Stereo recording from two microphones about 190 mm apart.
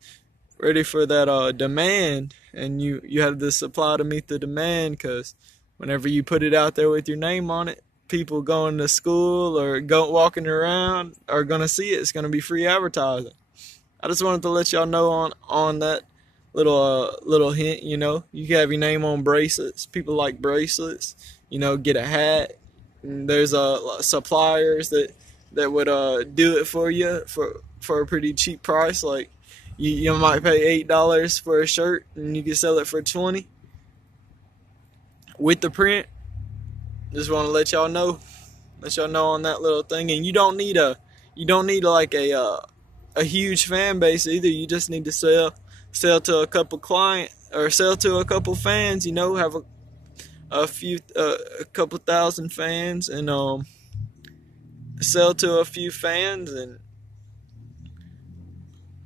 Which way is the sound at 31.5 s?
15° right (ahead or behind).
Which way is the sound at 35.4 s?
5° right (ahead or behind).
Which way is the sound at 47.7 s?
25° right (ahead or behind).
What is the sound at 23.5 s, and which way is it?
Speech, 25° right (ahead or behind).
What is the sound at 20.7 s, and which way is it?
Speech, 20° right (ahead or behind).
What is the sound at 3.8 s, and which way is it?
Speech, 5° right (ahead or behind).